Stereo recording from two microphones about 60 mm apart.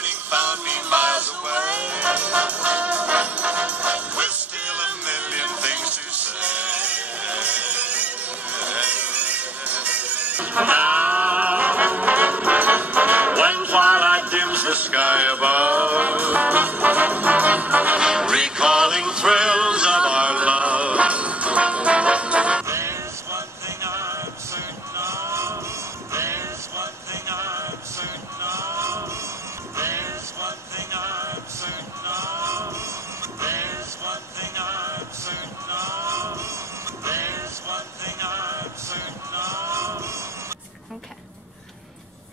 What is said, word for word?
Found me miles away. With still a million things to say. Now, when twilight dims the sky above, recalling thrills of our love, there's one thing I'm certain of. There's one thing I'm certain of. There's one thing I'm certain of. There's one thing I'm certain of. There's one thing I'm certain of. Okay.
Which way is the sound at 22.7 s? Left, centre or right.
Right.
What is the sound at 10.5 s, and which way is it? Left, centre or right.
Music, right.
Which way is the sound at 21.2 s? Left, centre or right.
Right.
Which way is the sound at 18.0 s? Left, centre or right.
Centre.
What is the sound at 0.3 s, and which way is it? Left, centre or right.
Music, right.